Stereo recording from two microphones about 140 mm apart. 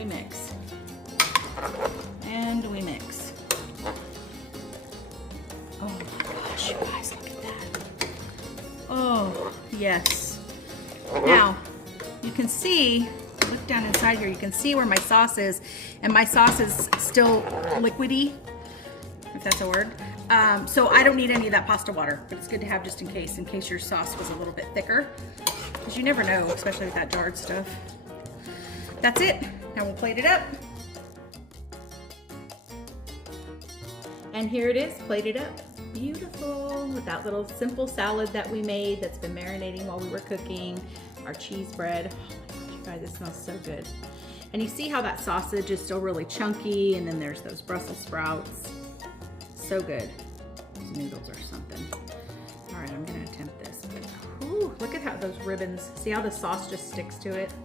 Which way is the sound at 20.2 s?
90° left.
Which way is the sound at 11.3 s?
65° left (ahead or behind).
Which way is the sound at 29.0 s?
90° left.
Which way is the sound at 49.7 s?
5° right (ahead or behind).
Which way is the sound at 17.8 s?
90° left.